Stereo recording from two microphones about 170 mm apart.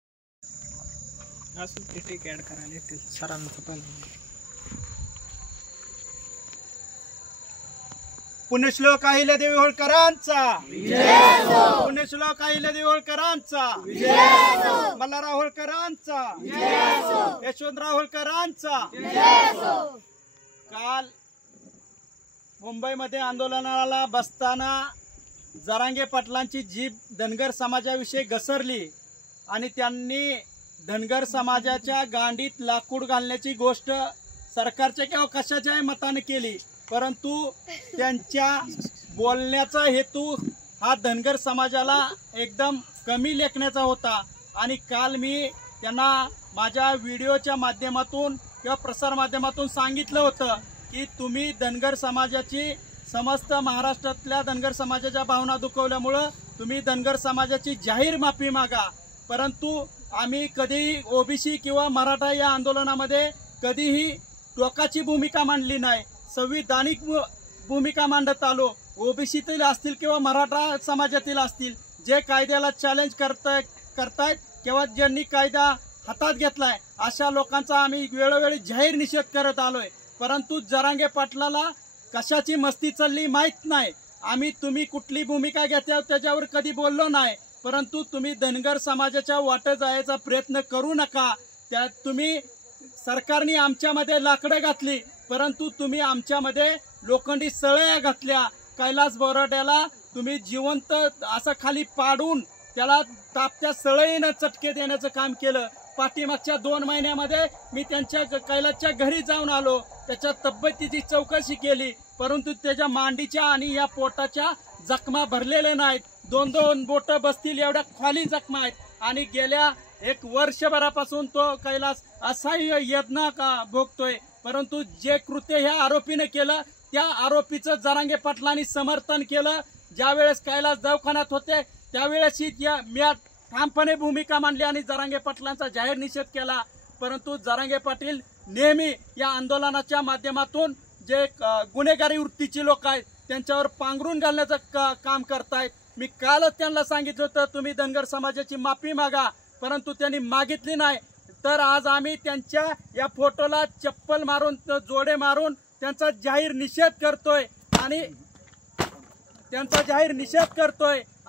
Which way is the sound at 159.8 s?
15° left (ahead or behind).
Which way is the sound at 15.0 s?
20° left (ahead or behind).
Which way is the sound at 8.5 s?
20° left (ahead or behind).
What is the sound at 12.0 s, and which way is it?
Speech, 25° left (ahead or behind).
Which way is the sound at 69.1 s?
20° left (ahead or behind).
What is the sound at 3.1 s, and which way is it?
Speech, 25° left (ahead or behind).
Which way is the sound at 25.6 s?
25° left (ahead or behind).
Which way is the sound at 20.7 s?
25° left (ahead or behind).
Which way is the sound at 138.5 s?
20° left (ahead or behind).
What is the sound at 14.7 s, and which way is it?
Battle cry, centre (ahead or behind).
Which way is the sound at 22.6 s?
15° left (ahead or behind).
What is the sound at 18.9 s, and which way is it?
Battle cry, 15° right (ahead or behind).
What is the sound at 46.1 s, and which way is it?
Speech, 25° left (ahead or behind).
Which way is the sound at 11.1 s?
Centre (ahead or behind).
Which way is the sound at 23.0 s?
15° left (ahead or behind).